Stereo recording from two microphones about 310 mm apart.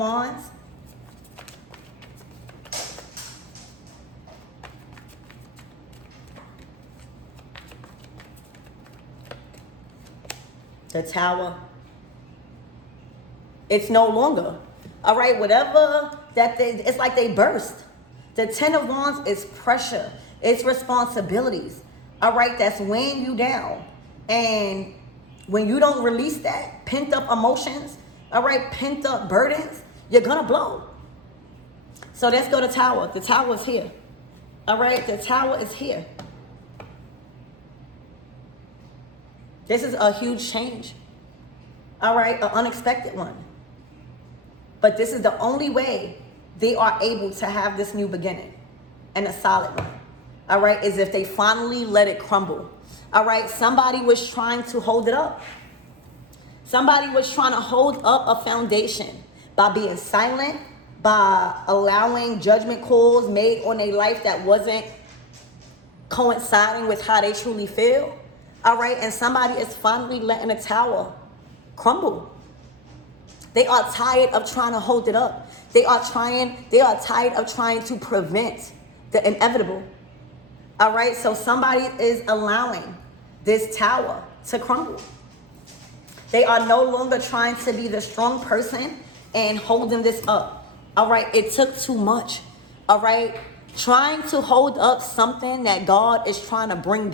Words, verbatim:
Wands. The Tower. It's no longer. All right, whatever that they, it's like they burst. The Ten of Wands is pressure. It's responsibilities. All right, that's weighing you down. And when you don't release that, pent up emotions, all right, pent up burdens, you're going to blow. So let's go to Tower. The Tower is here. All right, the Tower is here. This is a huge change. All right, an unexpected one. But this is the only way they are able to have this new beginning and a solid one. All right, is if they finally let it crumble. All right, somebody was trying to hold it up. Somebody was trying to hold up a foundation by being silent, by allowing judgment calls made on their life that wasn't coinciding with how they truly feel. All right, and somebody is finally letting a tower crumble. They are tired of trying to hold it up. They are trying, they are tired of trying to prevent the inevitable. All right, so somebody is allowing this tower to crumble. They are no longer trying to be the strong person and holding this up. All right, it took too much. All right, trying to hold up something that God is trying to bring down.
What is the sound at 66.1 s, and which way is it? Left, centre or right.
A man's voice, centre.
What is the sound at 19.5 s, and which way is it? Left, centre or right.
A woman's voice, centre.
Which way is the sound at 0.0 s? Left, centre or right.
Centre.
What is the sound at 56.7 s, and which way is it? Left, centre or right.
A woman's voice, centre.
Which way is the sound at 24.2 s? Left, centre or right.
Centre.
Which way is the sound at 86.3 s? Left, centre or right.
Centre.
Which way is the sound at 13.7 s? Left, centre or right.
Centre.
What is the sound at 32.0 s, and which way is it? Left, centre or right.
A woman's voice, centre.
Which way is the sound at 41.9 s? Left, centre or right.
Centre.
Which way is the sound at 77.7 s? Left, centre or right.
Centre.